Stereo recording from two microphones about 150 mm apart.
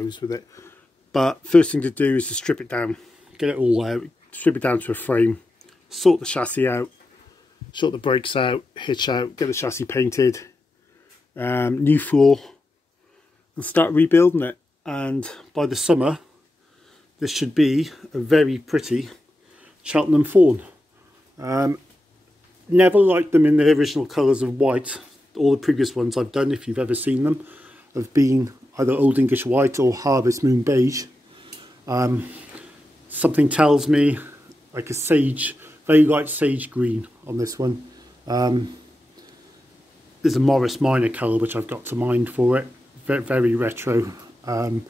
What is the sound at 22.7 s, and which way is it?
Speech, 10° right (ahead or behind).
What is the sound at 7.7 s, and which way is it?
Speech, 30° left (ahead or behind).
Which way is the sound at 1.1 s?
Centre (ahead or behind).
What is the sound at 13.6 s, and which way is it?
Speech, 10° left (ahead or behind).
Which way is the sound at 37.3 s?
25° right (ahead or behind).